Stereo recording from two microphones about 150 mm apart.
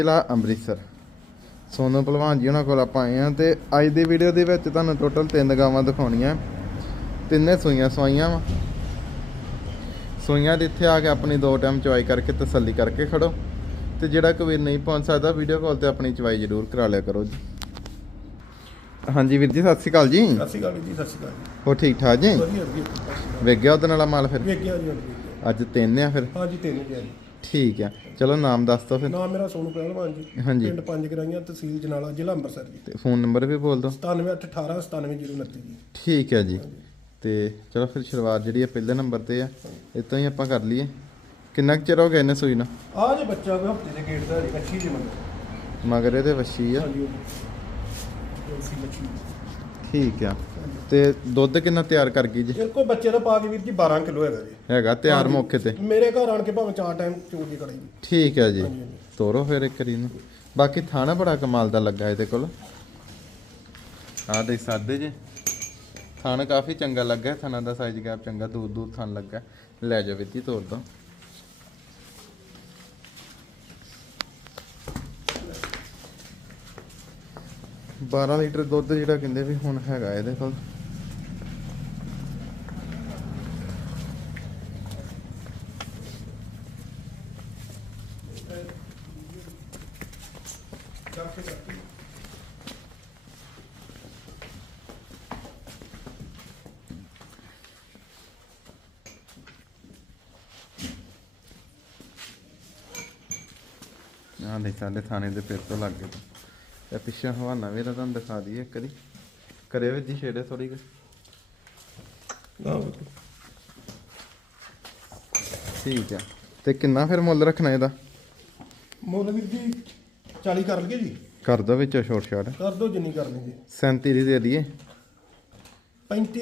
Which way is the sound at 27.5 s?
30° left (ahead or behind).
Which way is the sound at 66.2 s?
25° left (ahead or behind).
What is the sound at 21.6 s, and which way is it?
Speech, 20° left (ahead or behind).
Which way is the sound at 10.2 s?
25° left (ahead or behind).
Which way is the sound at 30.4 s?
25° left (ahead or behind).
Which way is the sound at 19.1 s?
10° left (ahead or behind).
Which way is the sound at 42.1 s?
30° left (ahead or behind).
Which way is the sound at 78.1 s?
20° left (ahead or behind).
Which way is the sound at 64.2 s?
15° left (ahead or behind).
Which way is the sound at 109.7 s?
15° left (ahead or behind).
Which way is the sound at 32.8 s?
30° left (ahead or behind).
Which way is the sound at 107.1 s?
25° left (ahead or behind).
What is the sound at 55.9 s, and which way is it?
A man's voice, 5° left (ahead or behind).